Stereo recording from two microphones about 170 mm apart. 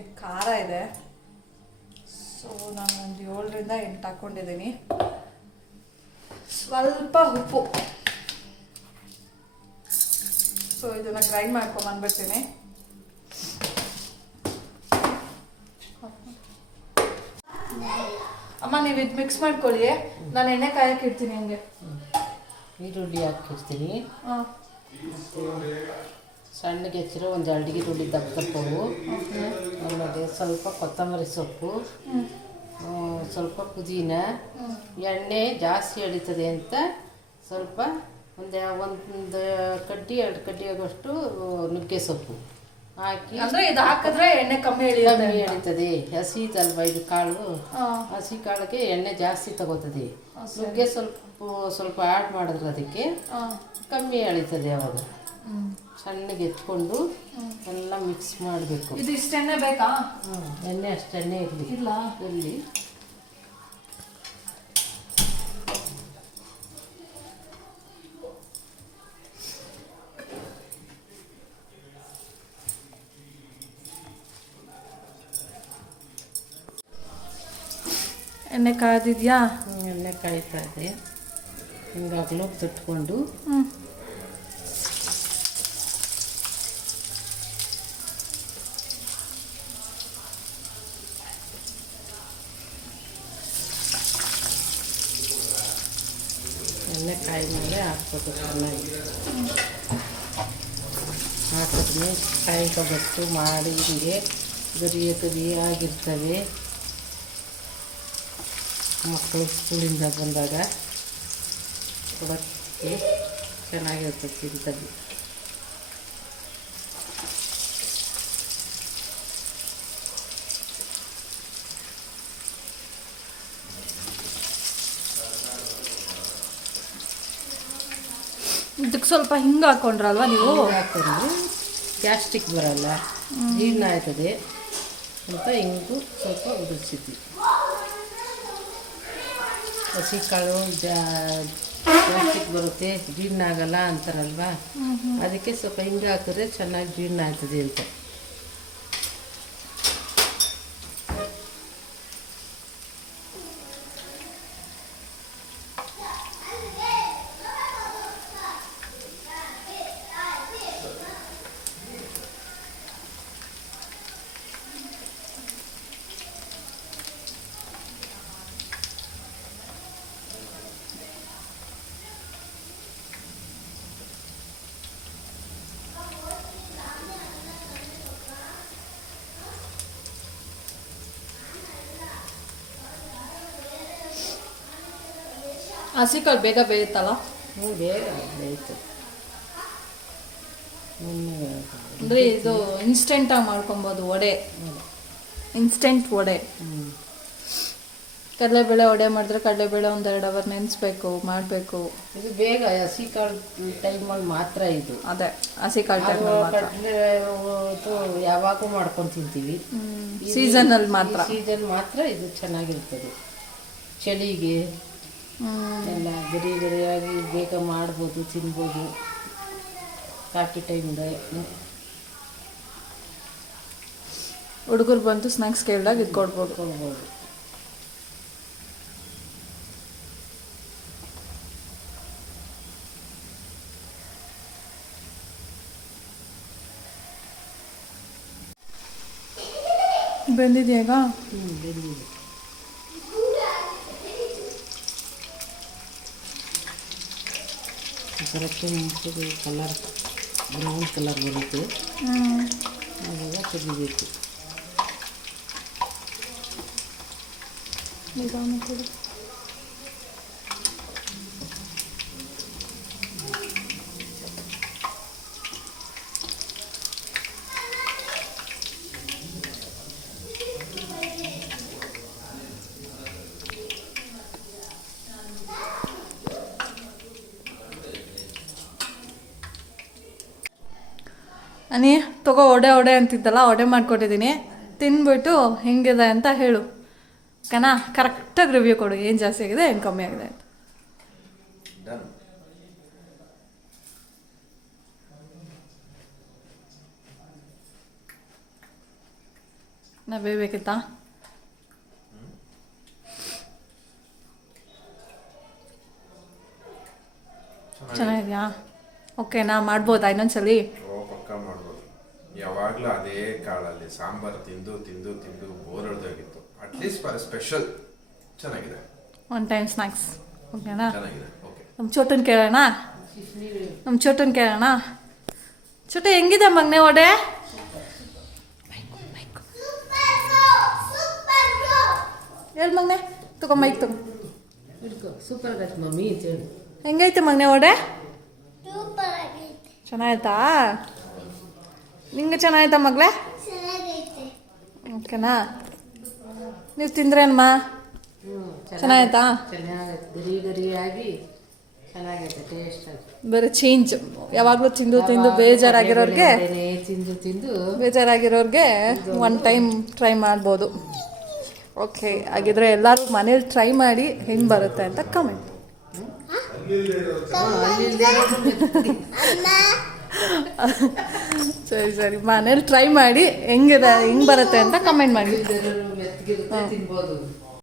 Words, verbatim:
ಖಾರ ಇದೆ. ಸೊ ನಾನು ಒಂದು ಏಳರಿಂದ ಎಂಟು ಹಾಕ್ಕೊಂಡಿದ್ದೀನಿ. ಸ್ವಲ್ಪ ಉಪ್ಪು. ಸೊ ಇದನ್ನು ಗ್ರೈಂಡ್ ಮಾಡ್ಕೊಂಬಂದ್ಬಿಡ್ತೀನಿ. ಅಮ್ಮ ನೀವು ಇದು ಮಿಕ್ಸ್ ಮಾಡ್ಕೊಳ್ಳಿ, ನಾನು ಎಣ್ಣೆ ಕಾಯಕ್ಕೆ ಇಡ್ತೀನಿ. ಹಂಗೆ ಈರುಳ್ಳಿ ಹಾಕಿರ್ತೀನಿ. ಹಾಂ, ಸಣ್ಣಗೆ ಹೆಚ್ಚಿರೋ ಒಂದು ಎರಡು ಈರುಳ್ಳಿ ದಪ್ಪ ದಪ್ಪವು, ಆಮೇಲೆ ಸ್ವಲ್ಪ ಕೊತ್ತಂಬರಿ ಸೊಪ್ಪು, ಸ್ವಲ್ಪ ಪುದೀನ. ಎಣ್ಣೆ ಜಾಸ್ತಿ ಎಳೀತದೆ ಅಂತ ಸ್ವಲ್ಪ ಒಂದು ಒಂದು ಕಡ್ಡಿ ಎರಡು ಕಡ್ಡಿ ಆಗೋಷ್ಟು ನುಗ್ಗೆ ಸೊಪ್ಪು ಹಾಕಿ. ಅಂದರೆ ಇದು ಹಾಕಿದ್ರೆ ಎಣ್ಣೆ ಕಮ್ಮಿ ಎಳಿ ಕಮ್ಮಿ ಎಳೀತದೆ. ಹಸಿ ಅಲ್ವಾ ಇದು ಕಾಳು, ಹಸಿ ಕಾಳಿಗೆ ಎಣ್ಣೆ ಜಾಸ್ತಿ ತಗೋತದೆ. ನುಗ್ಗೆ ಸ್ವಲ್ಪ ಸ್ವಲ್ಪ ಆ್ಯಡ್ ಮಾಡಿದ್ರೆ ಅದಕ್ಕೆ ಕಮ್ಮಿ ಎಳೀತದೆ. ಅವಾಗ ಸಣ್ಣಗೆ ಎತ್ಕೊಂಡು ಎಲ್ಲ ಮಿಕ್ಸ್ ಮಾಡಬೇಕು. ಇದು ಇಷ್ಟು ಎಣ್ಣೆ ಬೇಕಾ? ಹ್ಞೂ, ಎಣ್ಣೆ ಅಷ್ಟು ಎಣ್ಣೆ ಇರಲಿ. ಇಲ್ಲ ಇಲ್ಲಿ ಎಣ್ಣೆ ಕಾಯ್ದಿದೆಯಾ? ಎಣ್ಣೆ ಕಾಯ್ತಾ ಇದೆ. ಹಿಂಗಾಗಲೂ ತಟ್ಕೊಂಡು ಎಣ್ಣೆ ಕಾಯಿ ಮೇಲೆ ಹಾಕ್ಬೇಕು. ಚೆನ್ನಾಗಿ ಹಾಕಿದ್ಮೇಲೆ ಕಾಯಿಗೊಟ್ಟು ಮಾಡಿ ಹೀಗೆ ಗರಿಯ ಗರಿಯಾಗಿರ್ತವೆ. ಮಕ್ಕಳು ಸ್ಕೂಲಿಂದ ಬಂದಾಗ ಕೊಡೋಕ್ಕೆ ಚೆನ್ನಾಗಿರ್ತದೆ ತಿಂತದ್ದು. ಇದಕ್ಕೆ ಸ್ವಲ್ಪ ಹಿಂಗೆ ಹಾಕ್ಕೊಂಡ್ರಲ್ವ ನೀವು? ಹಾಕ್ಕೊಂಡು ಗ್ಯಾಸ್ಟ್ರಿಕ್ ಬರಲ್ಲ, ಜೀರ್ಣ ಆಯ್ತದೆ ಅಂತ ಹಿಂಗು ಸ್ವಲ್ಪ ಉದುರಿಸಿದ್ವಿ. ಹಸಿ ಕಾಳು ಗ್ಯಾಸ್ಟ್ರಿಕ್ ಬರುತ್ತೆ, ಜೀರ್ಣ ಆಗಲ್ಲ ಅಂತಾರಲ್ವ, ಅದಕ್ಕೆ ಸ್ವಲ್ಪ ಹಿಂಗೆ ಹಾಕಿದ್ರೆ ಚೆನ್ನಾಗಿ ಜೀರ್ಣ ಆಗ್ತದೆ ಅಂತ. ಹಸಿ ಕಾಳು ಬೇಗ ಬೇಯುತ್ತಲ್ಲ? ಹ್ಞೂ, ಬೇಗ ಬೇಯುತ್ತೆ. ಅಂದರೆ ಇದು ಇನ್ಸ್ಟೆಂಟಾಗಿ ಮಾಡ್ಕೊಬೋದು. ವಡೆ, ಇನ್ಸ್ಟೆಂಟ್ ವಡೆ. ಹ್ಞೂ ಕಡಲೆಬೇಳೆ ವಡೆ ಮಾಡಿದ್ರೆ ಕಡಲೆಬೇಳೆ ಒಂದೆರಡು ಅವರ್ ನೆನೆಸ್ಬೇಕು ಮಾಡಬೇಕು. ಇದು ಬೇಗ ಹಸಿ ಕಾಳು ಟೈಮಲ್ಲಿ ಮಾತ್ರ ಇದು. ಅದೇ ಹಸಿ ಕಾಳು ಟೈಮಲ್ಲಿ ಕಡಲೆ ಯಾವಾಗೂ ಮಾಡ್ಕೊಂಡು ತಿಂತೀವಿ. ಸೀಸನಲ್ಲಿ ಮಾತ್ರ ಸೀಸನ್ ಮಾತ್ರ ಇದು ಚೆನ್ನಾಗಿರ್ತದೆ. ಚಳಿಗೆ ಎಲ್ಲ ಗರಿ ಗರಿಯಾಗಿ ಬೇಗ ಮಾಡ್ಬೋದು, ತಿನ್ಬೋದು. ಕಾಫಿ ಟೈಮ್ದ ಹುಡುಗರು ಬಂದು ಸ್ನ್ಯಾಕ್ಸ್ ಕೇಳಿದಾಗ ಇದು ಕೊಡ್ಬೋದು ಕೊಡ್ಬೋದು ಬೆಂದಿದೆಯಾಗ ಹ್ಞೂ ಬೆಂದಿದೆ. ಕರೆಕ್ಟ್ ಕಲರ್ ಬ್ರೌನ್ ಕಲರ್ ಬರುತ್ತೆ, ಆವಾಗ ತೆಗಿಬೇಕು. ಅನಿ ತಗೋ ಒಡೆ ಒಡೆ ಅಂತಿದ್ದಲ್ಲ, ಒಡೆ ಮಾಡಿಕೊಟ್ಟಿದ್ದೀನಿ, ತಿನ್ಬಿಟ್ಟು ಹೆಂಗಿದೆ ಅಂತ ಹೇಳು ಓಕೆನಾ? ಕರೆಕ್ಟಾಗಿ ರಿವ್ಯೂ ಕೊಡು, ಏನು ಜಾಸ್ತಿ ಆಗಿದೆ ಏನು ಕಮ್ಮಿ ಆಗಿದೆ ಅಂತ. ನಾ ಬೇಯಬೇಕಿತ್ತಾ? ಚೆನ್ನಾಗಿದೆಯಾ? ಓಕೆ, ನಾ ಮಾಡ್ಬೋದಾ ಇನ್ನೊಂದ್ಸಲಿ? ಯಾವಾಗಲೂ ಅದೇ ಕಾಳಲ್ಲಿ ಸಾಂಬಾರು ತಿಂದು ತಿಂದು ತಿಂದು ಬೋರ್ ಹೊಡೆದೋಗಿತ್ತು. ಅಟ್ಲೀಸ್ಟ್ ಫಾರ್ ಸ್ಪೆಷಲ್ ಚೆನ್ನಾಗಿದೆ. ಒನ್ ಟೈಮ್ ಸ್ನ್ಯಾಕ್ಸ್ ಓಕೆನಾ? ಚೆನ್ನಾಗಿದೆ. ಓಕೆ, ನಮ್ಮ ಚೋಟನ್ ಕೇಳೋಣ, ನಮ್ಮ ಚೋಟನ್ ಕೇಳೋಣ. ಚೋಟ ಹೆಂಗಿದೆ ಮಗನೇ ಒಡೆ? ಹೇಳಿ ಮಗನೇ, ತಗೋ ಮೈಕ್ ತಗೋ. ಸೂಪರ್ ಆಗೈತೆ ಮಮ್ಮಿ. ಹೆಂಗೈತೆ ಮಗನೇ ಒಡೆ? ಚೆನ್ನಾಯ್ತಾ? ನಿಂಗೆ ಚೆನ್ನಾಯ್ತಾ ಮಗಳೇ? ಓಕೆನಾ? ನೀವು ತಿಂದ್ರೇನಮ್ಮ? ಚೆನ್ನಾಯ್ತಾ? ಗರಿ ಗರಿಯಾಗಿ ಚೆನ್ನಾಗೈತೆ, ಟೇಸ್ಟ್ ಆಗಿ. ಬೇರೆ ಚೇಂಜ್, ಯಾವಾಗಲೂ ತಿಂದು ತಿಂದು ಬೇಜಾರಾಗಿರೋರಿಗೆ ತಿಂದು ತಿಂದು ಬೇಜಾರಾಗಿರೋರಿಗೆ ಒನ್ ಟೈಮ್ ಟ್ರೈ ಮಾಡ್ಬೋದು. ಓಕೆ, ಹಾಗಿದ್ರೆ ಎಲ್ಲರೂ ಮನೇಲಿ ಟ್ರೈ ಮಾಡಿ ಹೆಂಗೆ ಬರುತ್ತೆ ಅಂತ ಕಮೆಂಟ್. ಸರಿ ಸರಿ, ಮನೇಲಿ ಟ್ರೈ ಮಾಡಿ ಹೆಂಗಿದೆ ಹೆಂಗೆ ಬರುತ್ತೆ ಅಂತ ಕಮೆಂಟ್ ಮಾಡಿ.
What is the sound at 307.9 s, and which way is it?
A woman's voice, centre (ahead or behind).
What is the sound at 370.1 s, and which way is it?
Speech, 15° right (ahead or behind).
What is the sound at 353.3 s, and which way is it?
A woman's voice, 30° right (ahead or behind).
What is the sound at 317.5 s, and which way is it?
A woman's voice, centre (ahead or behind).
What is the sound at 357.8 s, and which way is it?
A woman's voice, 20° right (ahead or behind).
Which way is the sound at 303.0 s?
5° right (ahead or behind).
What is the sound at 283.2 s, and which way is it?
A woman's voice, 5° right (ahead or behind).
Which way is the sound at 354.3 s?
30° right (ahead or behind).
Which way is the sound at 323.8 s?
5° right (ahead or behind).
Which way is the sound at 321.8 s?
15° right (ahead or behind).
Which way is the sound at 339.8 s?
15° right (ahead or behind).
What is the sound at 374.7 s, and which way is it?
A woman's voice, centre (ahead or behind).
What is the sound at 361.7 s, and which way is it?
Speech, 15° right (ahead or behind).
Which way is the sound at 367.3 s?
25° left (ahead or behind).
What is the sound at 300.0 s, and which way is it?
A woman's voice, 5° right (ahead or behind).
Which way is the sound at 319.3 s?
5° right (ahead or behind).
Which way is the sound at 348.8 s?
30° right (ahead or behind).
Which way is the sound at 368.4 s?
20° right (ahead or behind).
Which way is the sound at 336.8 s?
20° right (ahead or behind).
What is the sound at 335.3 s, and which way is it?
Speech, 80° right.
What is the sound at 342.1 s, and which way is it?
A woman's voice, 15° right (ahead or behind).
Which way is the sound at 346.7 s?
20° right (ahead or behind).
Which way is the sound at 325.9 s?
10° right (ahead or behind).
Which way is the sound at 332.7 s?
25° right (ahead or behind).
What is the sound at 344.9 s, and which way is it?
A woman's voice, 15° right (ahead or behind).